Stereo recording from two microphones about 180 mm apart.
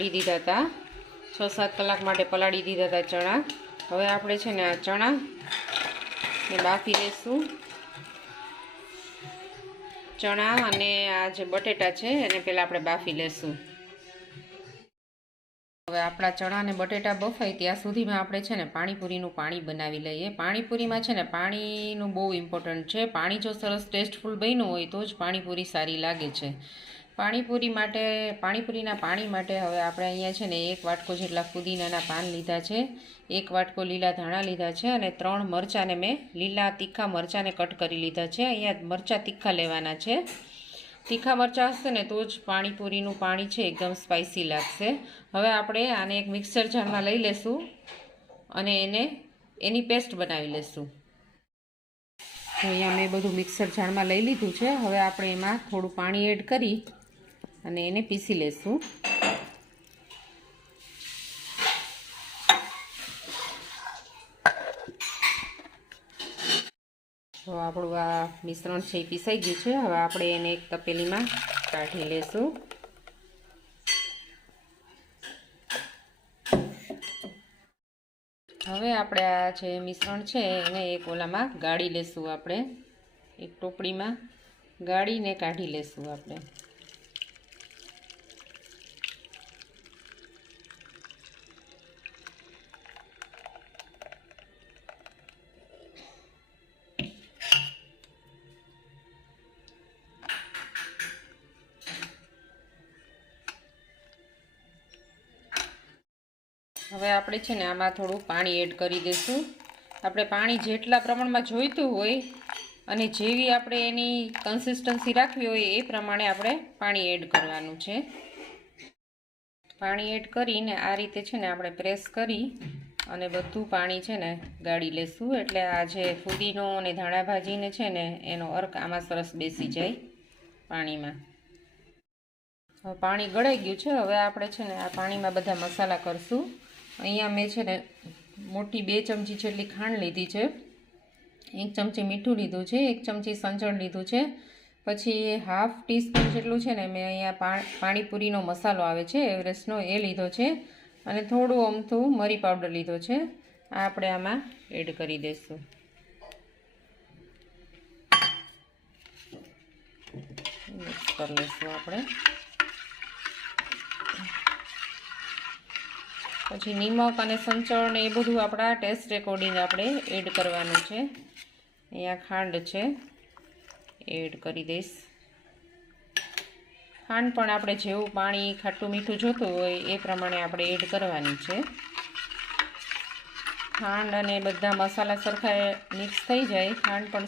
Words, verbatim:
દીધા હતા છ સાત કલાક માટે પલાળી દીધા હતા ચણા. હવે આપણે છે ને આ ચણા ને બાફી લઈશું. ચણા અને આ જે બટેટા છે એને પહેલાં આપણે બાફી લઈશું. હવે આપણા ચણા અને બટેટા બફાય ત્યાં સુધીમાં આપણે છે ને પાણીપુરીનું પાણી બનાવી લઈએ. પાણીપુરીમાં છે ને પાણીનું બહુ ઇમ્પોર્ટન્ટ છે. પાણી જો સરસ ટેસ્ટફુલ બન્યું હોય તો જ પાણીપુરી સારી લાગે છે. પાણીપુરી માટે પાણીપુરીના પાણી માટે હવે આપણે અહીંયા છે ને એક વાટકો જેટલા ફુદીનાના પાન લીધા છે, એક વાટકો લીલા ધાણા લીધા છે અને ત્રણ મરચાંને મેં લીલા તીખા મરચાંને કટ કરી લીધા છે. અહીંયા મરચાં તીખા લેવાના છે. તીખા મરચાં હશે ને તો જ પાણીપુરીનું પાણી છે એકદમ સ્પાઇસી લાગશે. હવે આપણે આને એક મિક્સર જારમાં લઈ લેશું અને એને એની પેસ્ટ બનાવી લેશું. અહીંયા મેં બધું મિક્સર જારમાં લઈ લીધું છે. હવે આપણે એમાં થોડું પાણી એડ કરી અને એને પીસી લેશું. તો આપણું આ મિશ્રણ છે એ પીસાઈ ગયું છે. હવે આપણે એને એક તપેલીમાં કાઢી લેશું. હવે આપણે આ જે મિશ્રણ છે એને એક ઓલામાં ગાળી લેશું. આપણે એક ટોપડીમાં ગાળીને કાઢી લેશું. આપણે હવે આપણે છે ને આમાં થોડું પાણી એડ કરી દઈશું. આપણે પાણી જેટલા પ્રમાણમાં જોઈતું હોય અને જેવી આપણે એની કન્સિસ્ટન્સી રાખવી હોય એ પ્રમાણે આપણે પાણી એડ કરવાનું છે. પાણી એડ કરીને આ રીતે છે ને આપણે પ્રેસ કરી અને બધું પાણી છે ને ગાળી લેશું. એટલે આ જે ફુદીનો અને ધાણા ભાજીને છે ને એનો અર્ક આમાં સરસ બેસી જાય પાણીમાં. હવે પાણી ગળાઈ ગયું છે. હવે આપણે છે ને આ પાણીમાં બધા મસાલા કરશું. અહીંયા મેં છે ને મોટી બે ચમચી જેટલી ખાંડ લીધી છે, એક ચમચી મીઠું લીધું છે, એક ચમચી સંચળ લીધું છે, પછી હાફ ટીસ્પૂન જેટલું છે ને મેં અહીંયા પાણીપુરીનો મસાલો આવે છે એવરેસ્ટનો એ લીધો છે અને થોડું અમથું મરી પાવડર લીધો છે. આ આપણે આમાં એડ કરી દઈશું. મિક્સ કરી લઈશું આપણે. પછી નિમક અને સંચળ ને એ બધું આપણા ટેસ્ટ એકોર્ડિંગ આપણે એડ કરવાનું છે. અહીંયા ખાંડ છે એડ કરી દઈશ. ખાંડ પણ આપણે જેવું પાણી ખાટું મીઠું જોતું હોય એ પ્રમાણે આપણે એડ કરવાની છે. ખાંડ અને બધા મસાલા સરખા મિક્સ થઈ જાય, ખાંડ પણ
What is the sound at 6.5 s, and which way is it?
Speech, centre (ahead or behind).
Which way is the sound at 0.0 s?
5° right (ahead or behind).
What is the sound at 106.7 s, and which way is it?
Speech, 5° right (ahead or behind).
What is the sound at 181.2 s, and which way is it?
Stir, 10° left (ahead or behind).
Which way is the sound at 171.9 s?
5° right (ahead or behind).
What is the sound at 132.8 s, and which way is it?
Speech, 5° right (ahead or behind).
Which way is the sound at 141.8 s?
Centre (ahead or behind).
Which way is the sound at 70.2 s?
10° right (ahead or behind).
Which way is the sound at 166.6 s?
5° right (ahead or behind).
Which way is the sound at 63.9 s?
20° right (ahead or behind).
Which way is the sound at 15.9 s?
Centre (ahead or behind).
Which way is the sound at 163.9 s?
10° left (ahead or behind).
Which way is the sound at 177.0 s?
5° right (ahead or behind).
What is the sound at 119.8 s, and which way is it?
Speech, 5° right (ahead or behind).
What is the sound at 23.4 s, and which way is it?
Speech, centre (ahead or behind).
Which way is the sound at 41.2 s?
5° right (ahead or behind).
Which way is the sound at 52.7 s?
10° right (ahead or behind).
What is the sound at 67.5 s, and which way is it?
Speech, 15° right (ahead or behind).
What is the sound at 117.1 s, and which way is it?
Speech, 5° right (ahead or behind).